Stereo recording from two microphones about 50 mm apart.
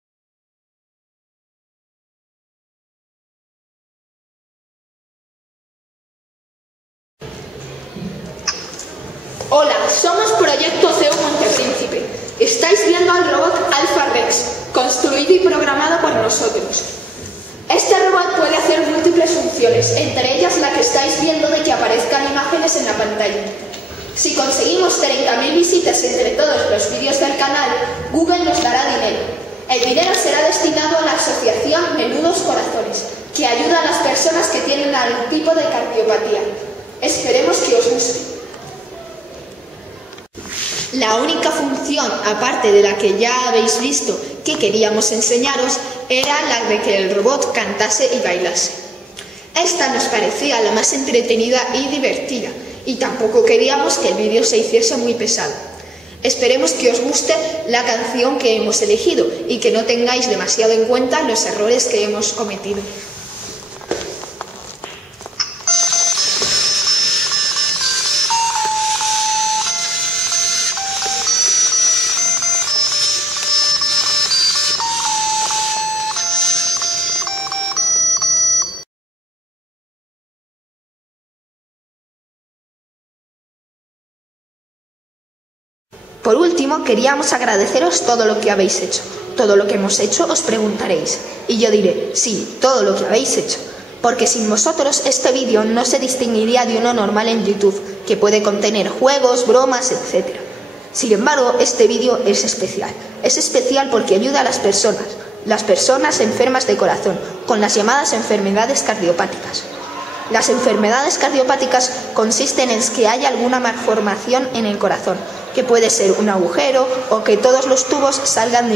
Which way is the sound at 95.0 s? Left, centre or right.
Centre.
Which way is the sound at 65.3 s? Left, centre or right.
Centre.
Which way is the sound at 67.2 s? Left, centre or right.
Centre.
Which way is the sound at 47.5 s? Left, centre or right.
Centre.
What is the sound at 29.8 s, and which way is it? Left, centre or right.
A woman's voice, left.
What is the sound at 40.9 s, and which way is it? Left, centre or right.
A woman's voice, centre.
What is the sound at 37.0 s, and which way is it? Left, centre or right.
A woman's voice, left.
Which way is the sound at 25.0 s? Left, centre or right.
Left.